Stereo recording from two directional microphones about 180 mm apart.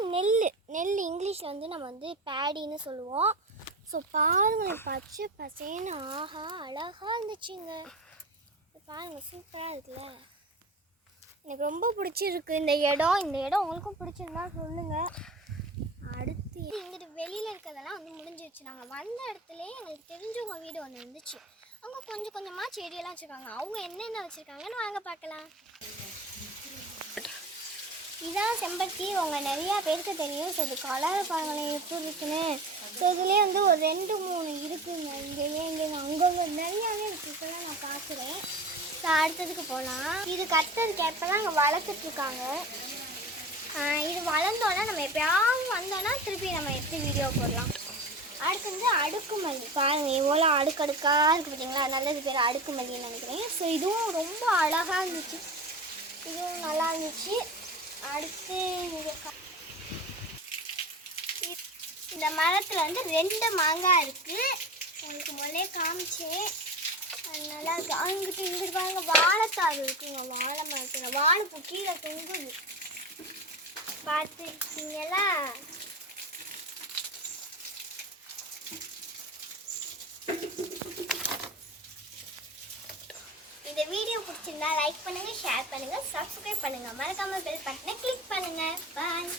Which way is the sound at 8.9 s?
20° right (ahead or behind).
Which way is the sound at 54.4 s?
5° right (ahead or behind).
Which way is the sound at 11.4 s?
45° right (ahead or behind).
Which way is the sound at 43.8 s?
5° right (ahead or behind).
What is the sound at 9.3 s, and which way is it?
A child's voice, 35° right (ahead or behind).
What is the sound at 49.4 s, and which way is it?
Speech, 30° right (ahead or behind).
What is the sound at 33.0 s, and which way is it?
A child's voice, 55° right (ahead or behind).